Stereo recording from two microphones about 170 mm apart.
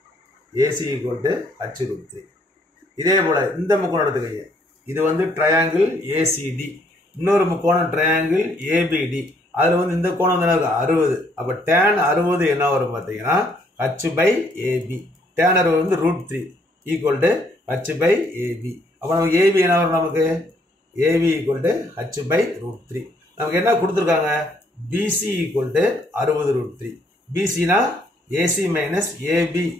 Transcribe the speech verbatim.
A c equal to H root three. இதே போல் இந்த முக்கோணம் எடுத்துக்கங்க. இது வந்து ட்ரையாங்கிள் ஏசிடி. இன்னொரு முக்கோணம் ட்ரையாங்கிள் ஏபிடி. அதில் வந்து இந்த கோணம் வந்து என்ன அறுபது. அப்போ டேன் அறுபது என்ன வரும் பார்த்தீங்கன்னா ஹச் பை ஏபி. டேன் அறுபது வந்து root three equal to H by AB. அப்போ நமக்கு ஏபி என்ன வரும்? நமக்கு AB equal to H by root three. நமக்கு என்ன கொடுத்துருக்காங்க? பிசி ஈக்குவல் டு அறுபது root three. பிசினா AC minus AB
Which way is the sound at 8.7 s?
10° right (ahead or behind).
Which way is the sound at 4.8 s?
15° right (ahead or behind).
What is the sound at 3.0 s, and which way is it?
Speech, 25° right (ahead or behind).